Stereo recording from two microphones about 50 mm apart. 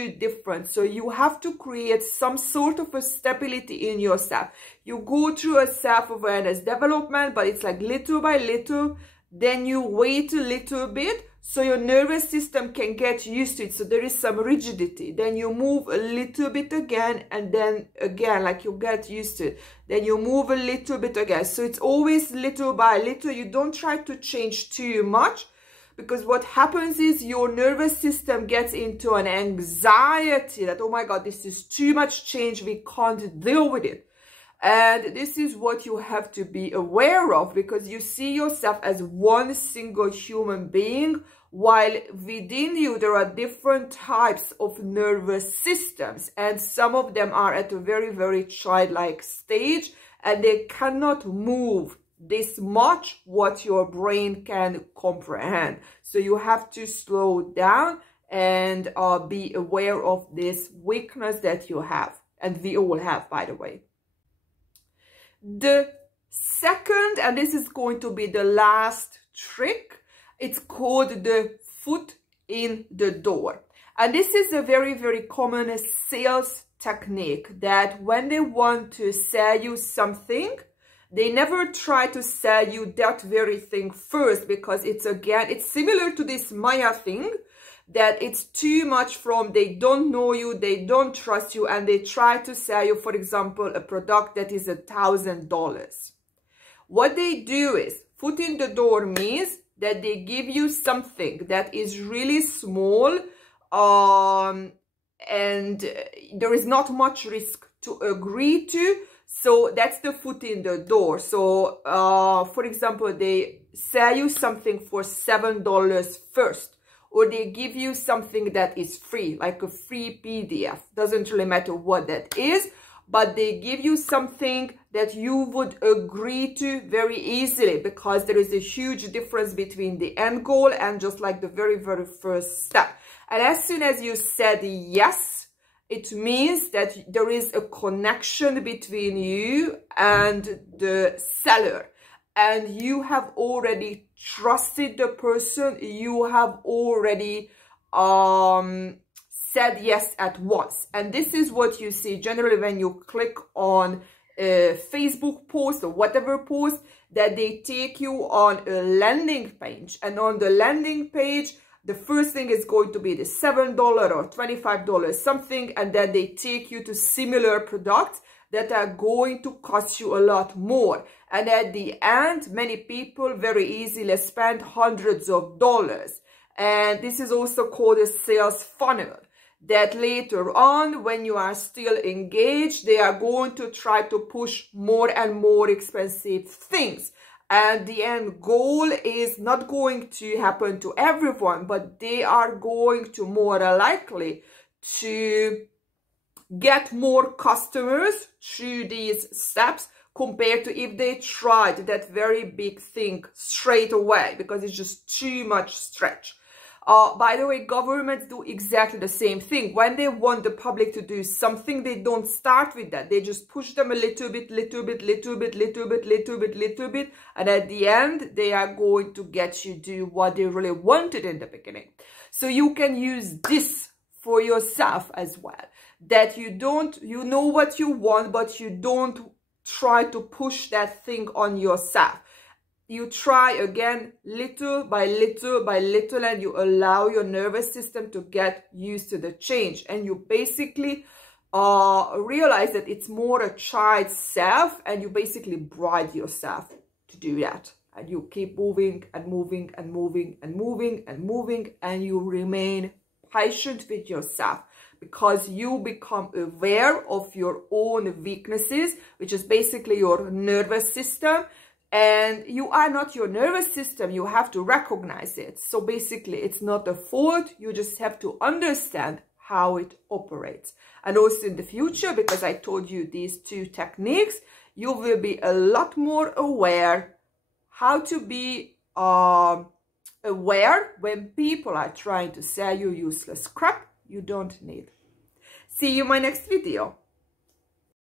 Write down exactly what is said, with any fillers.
different. So you have to create some sort of a stability in yourself. You go through a self-awareness development, but it's like little by little. Then you wait a little bit so your nervous system can get used to it. So there is some rigidity. Then you move a little bit again, and then again, like you get used to it. Then you move a little bit again. So it's always little by little. You don't try to change too much, because what happens is your nervous system gets into an anxiety that, oh my God, this is too much change. We can't deal with it. And this is what you have to be aware of, because you see yourself as one single human being, while within you there are different types of nervous systems, and some of them are at a very, very childlike stage, and they cannot move this much what your brain can comprehend. So you have to slow down and uh, be aware of this weakness that you have, and we all have, by the way. The second, and this is going to be the last trick, it's called the foot in the door. And this is a very, very common sales technique, that when they want to sell you something, they never try to sell you that very thing first, because it's, again, it's similar to this Maya thing, that it's too much from, they don't know you, they don't trust you, and they try to sell you, for example, a product that is a thousand dollars. What they do is, foot in the door means that they give you something that is really small, um, and there is not much risk to agree to. So that's the foot in the door. So, uh, for example, they sell you something for seven dollars first, or they give you something that is free, like a free P D F. Doesn't really matter what that is, but they give you something that you would agree to very easily, because there is a huge difference between the end goal and just like the very, very first step. And as soon as you said yes, it means that there is a connection between you and the seller. And you have already trusted the person. You have already um, said yes at once. And this is what you see generally when you click on a Facebook post or whatever post, that they take you on a landing page. And on the landing page, the first thing is going to be the seven dollars or twenty-five dollars something, and then they take you to similar products that are going to cost you a lot more. And at the end, many people very easily spend hundreds of dollars. And this is also called a sales funnel, that later on, when you are still engaged, they are going to try to push more and more expensive things. And the end goal is not going to happen to everyone, but they are going to more likely to get more customers through these steps compared to if they tried that very big thing straight away, because it's just too much stretch. Uh, by the way, governments do exactly the same thing. When they want the public to do something, they don't start with that. They just push them a little bit, little bit, little bit, little bit, little bit, little bit. And at the end, they are going to get you to do what they really wanted in the beginning. So you can use this for yourself as well. That you don't, you know what you want, but you don't try to push that thing on yourself. You try again, little by little by little, and you allow your nervous system to get used to the change. And you basically uh, realize that it's more a child self, and you basically bribe yourself to do that. And you keep moving and moving and moving and moving and moving, and you remain patient with yourself, because you become aware of your own weaknesses, which is basically your nervous system. And you are not your nervous system, you have to recognize it. So basically, it's not a fault, you just have to understand how it operates. And also in the future, because I told you these two techniques, you will be a lot more aware how to be uh, aware when people are trying to sell you useless crap you don't need. See you in my next video.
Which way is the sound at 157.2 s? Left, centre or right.
Left.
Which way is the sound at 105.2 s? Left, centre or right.
Left.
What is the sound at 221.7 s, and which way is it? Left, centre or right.
Speech, left.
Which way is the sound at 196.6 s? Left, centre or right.
Left.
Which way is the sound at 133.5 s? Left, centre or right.
Left.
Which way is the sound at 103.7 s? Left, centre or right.
Left.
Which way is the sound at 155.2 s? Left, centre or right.
Left.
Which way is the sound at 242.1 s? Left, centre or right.
Left.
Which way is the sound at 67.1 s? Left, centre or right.
Left.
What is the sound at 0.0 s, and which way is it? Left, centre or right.
A woman's voice, left.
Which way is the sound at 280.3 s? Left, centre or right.
Left.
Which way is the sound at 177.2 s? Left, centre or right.
Left.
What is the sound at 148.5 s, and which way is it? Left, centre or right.
A woman's voice, left.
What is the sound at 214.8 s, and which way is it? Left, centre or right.
A woman's voice, left.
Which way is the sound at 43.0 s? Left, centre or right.
Left.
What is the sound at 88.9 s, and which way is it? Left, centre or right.
Speech, left.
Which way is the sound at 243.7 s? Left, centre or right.
Left.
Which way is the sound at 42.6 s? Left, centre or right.
Centre.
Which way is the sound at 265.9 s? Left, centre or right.
Left.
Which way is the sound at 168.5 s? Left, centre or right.
Left.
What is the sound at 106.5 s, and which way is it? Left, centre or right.
Speech, left.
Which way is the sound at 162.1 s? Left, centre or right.
Left.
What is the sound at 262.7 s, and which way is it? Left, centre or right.
A woman's voice, left.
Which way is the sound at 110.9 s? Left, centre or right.
Left.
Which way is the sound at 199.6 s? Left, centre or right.
Left.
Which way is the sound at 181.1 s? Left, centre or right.
Left.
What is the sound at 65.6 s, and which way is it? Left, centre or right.
Speech, left.